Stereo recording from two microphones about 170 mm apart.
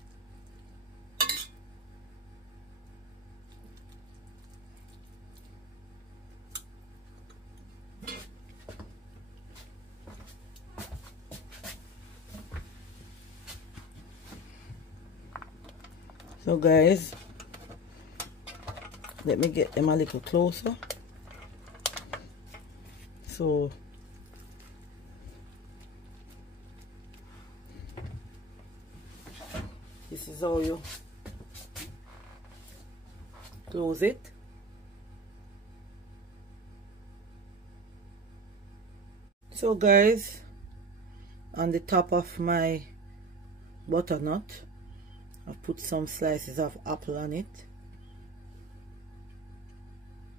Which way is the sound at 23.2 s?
75° left (ahead or behind).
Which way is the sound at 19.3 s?
75° left (ahead or behind).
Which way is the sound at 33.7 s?
25° right (ahead or behind).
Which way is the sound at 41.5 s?
60° right (ahead or behind).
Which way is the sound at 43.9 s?
55° right (ahead or behind).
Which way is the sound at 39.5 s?
45° right (ahead or behind).